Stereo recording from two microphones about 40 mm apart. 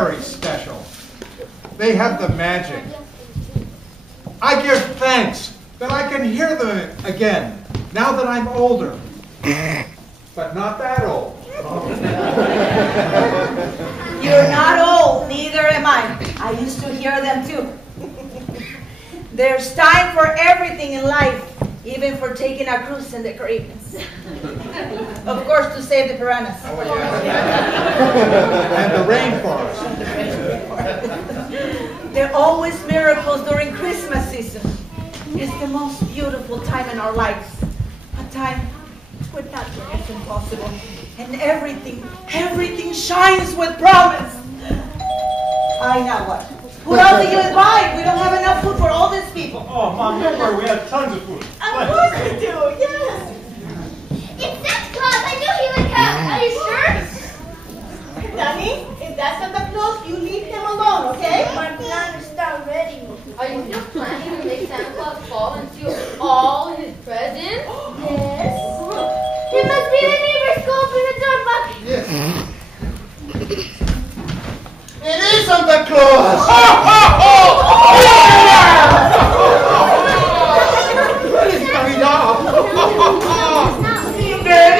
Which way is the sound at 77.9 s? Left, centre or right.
Centre.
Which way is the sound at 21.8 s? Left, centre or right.
Centre.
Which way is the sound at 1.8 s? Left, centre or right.
Left.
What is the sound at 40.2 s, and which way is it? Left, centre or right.
Speech, centre.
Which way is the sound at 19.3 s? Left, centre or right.
Centre.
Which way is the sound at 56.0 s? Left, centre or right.
Right.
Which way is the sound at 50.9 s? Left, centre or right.
Right.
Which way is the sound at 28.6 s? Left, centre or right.
Centre.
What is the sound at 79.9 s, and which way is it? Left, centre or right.
Chatter, centre.